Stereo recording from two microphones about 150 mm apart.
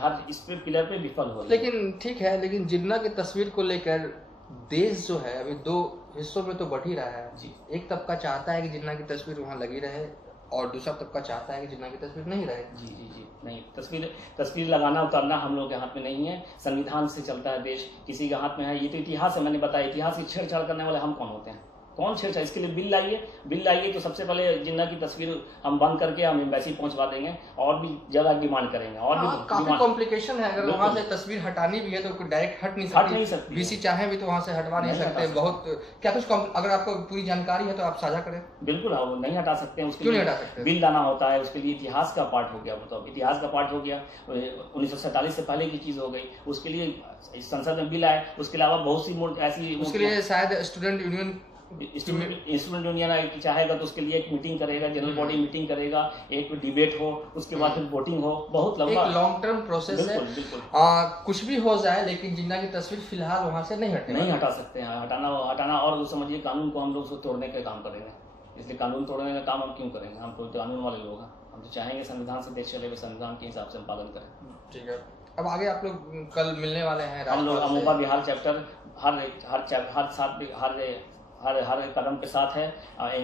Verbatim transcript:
हर इस पे पिलर पे विफल हो। लेकिन ठीक है, लेकिन जिन्ना की तस्वीर को लेकर देश जो है अभी दो हिस्सों में तो बढ़ ही रहा है जी। एक तबका चाहता है कि जिन्ना की तस्वीर वहाँ लगी रहे और दूसरा तबका चाहता है कि जिन्ना की तस्वीर नहीं रहे। जी जी जी नहीं, तस्वीर तस्वीर लगाना उतारना हम लोग के हाथ में नहीं है, संविधान से चलता है देश, किसी के हाथ में है। ये तो इतिहास है, मैंने बताया, इतिहास की छेड़छाड़ करने वाले हम कौन होते हैं? कौन छेड़छाड़? इसके लिए बिल लाइए, बिल लाइए तो सबसे पहले जिन्ना की तस्वीर हम बंद करके हम एम्बेसी पहुंचवा देंगे और भी ज्यादा डिमांड करेंगे। और भी काफी कॉम्प्लिकेशन है, अगर वहाँ से तस्वीर हटानी भी है तो डायरेक्ट हट नहीं सकती, हट नहीं सकती। बीसी चाहे भी तो वहाँ से हटवा नहीं सकते। बहुत क्या कुछ, अगर आपको पूरी जानकारी है तो आप साझा करें। बिल्कुल, वो नहीं हटा सकते, उसके लिए हटा सकते, बिल लाना होता है, उसके लिए इतिहास का पार्ट हो गया, मतलब इतिहास का पार्ट हो गया, उन्नीस सौ सैंतालीस से पहले की चीज हो गई, उसके लिए संसद में बिल आए। उसके अलावा बहुत सी ऐसी, उसके लिए शायद स्टूडेंट यूनियन इंस्ट्रूमेंट यूनियन चाहेगा तो उसके लिए एक मीटिंग करेगा, जनरल बॉडी मीटिंग करेगा, एक डिबेट हो, उसके बाद फिर वोटिंग हो, बहुत लंबा एक लॉन्ग टर्म प्रोसेस है। आ, कुछ भी हो जाए लेकिन जिन्ना की तस्वीर फिलहाल वहाँ से नहीं हटे, नहीं हटा सकते हैं। हटाना हटाना और समझिए कानून को हम लोग तोड़ने का काम करेंगे, इसलिए कानून तोड़ने का काम हम क्यों करेंगे? हम तो कानून वाले लोग हैं, हम तो चाहेंगे संविधान से देश चले, संविधान के हिसाब से हम पालन करें। ठीक है, अब आगे आप लोग कल मिलने वाले हैं? हम लोग अमोबा बिहार चैप्टर हर हर हर साथ हर हर हर कदम के साथ है।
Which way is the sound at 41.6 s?
20° left (ahead or behind).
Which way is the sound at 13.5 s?
20° left (ahead or behind).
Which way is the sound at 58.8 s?
Centre (ahead or behind).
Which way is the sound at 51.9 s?
20° left (ahead or behind).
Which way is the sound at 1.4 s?
5° left (ahead or behind).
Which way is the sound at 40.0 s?
Centre (ahead or behind).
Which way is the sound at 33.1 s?
20° left (ahead or behind).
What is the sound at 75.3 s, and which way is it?
A man's voice, centre (ahead or behind).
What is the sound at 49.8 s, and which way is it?
A man's voice, centre (ahead or behind).